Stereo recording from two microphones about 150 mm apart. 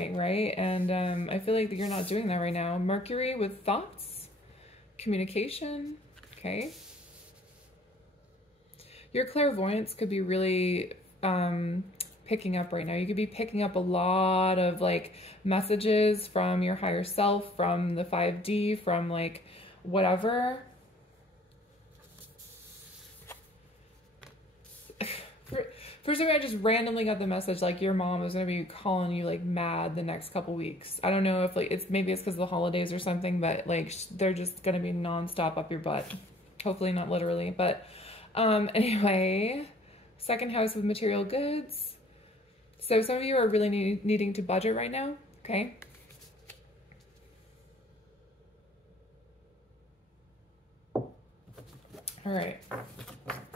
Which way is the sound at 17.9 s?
40° left (ahead or behind).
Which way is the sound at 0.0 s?
40° left (ahead or behind).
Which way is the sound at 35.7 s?
35° left (ahead or behind).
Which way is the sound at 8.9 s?
40° left (ahead or behind).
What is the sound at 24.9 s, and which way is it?
Speech, 40° left (ahead or behind).